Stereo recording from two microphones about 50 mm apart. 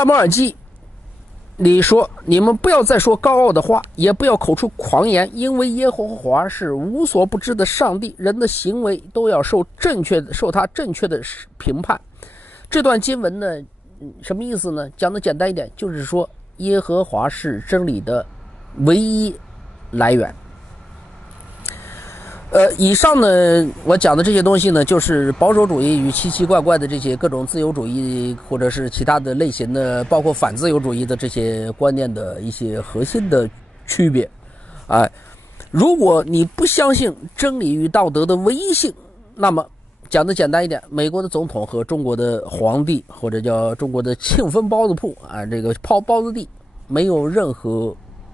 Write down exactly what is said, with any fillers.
摩尔基里说：“你们不要再说高傲的话，也不要口出狂言，因为耶和华是无所不知的上帝，人的行为都要受正确的、受他正确的评判。”这段经文呢，什么意思呢？讲的简单一点，就是说耶和华是真理的唯一来源。呃，以上呢，我讲的这些东西呢，就是保守主义与奇奇怪怪的这些各种自由主义或者是其他的类型的，包括反自由主义的这些观念的一些核心的区别。哎，如果你不相信真理与道德的唯一性，那么讲的简单一点，美国的总统和中国的皇帝，或者叫中国的庆丰包子铺啊，这个泡包子地，没有任何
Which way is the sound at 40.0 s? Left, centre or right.
Left.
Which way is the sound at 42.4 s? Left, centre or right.
Left.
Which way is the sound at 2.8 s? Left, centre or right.
Left.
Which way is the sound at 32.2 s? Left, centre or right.
Left.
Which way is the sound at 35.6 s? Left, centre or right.
Left.